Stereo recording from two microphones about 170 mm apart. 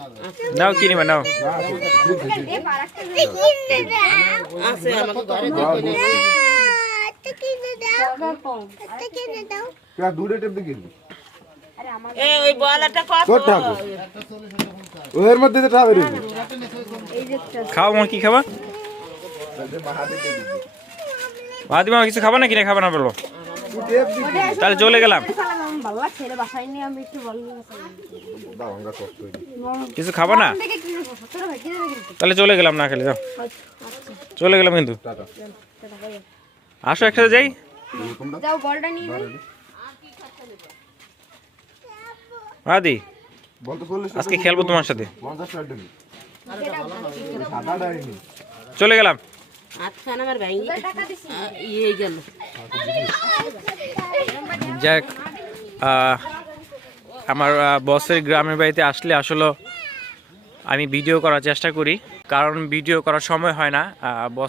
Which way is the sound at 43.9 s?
5° left (ahead or behind).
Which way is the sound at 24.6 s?
5° left (ahead or behind).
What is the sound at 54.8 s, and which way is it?
Speech, 5° left (ahead or behind).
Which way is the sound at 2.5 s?
50° left (ahead or behind).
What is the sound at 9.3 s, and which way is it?
A child's voice, 55° left (ahead or behind).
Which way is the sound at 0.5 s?
5° left (ahead or behind).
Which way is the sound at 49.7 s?
90° left.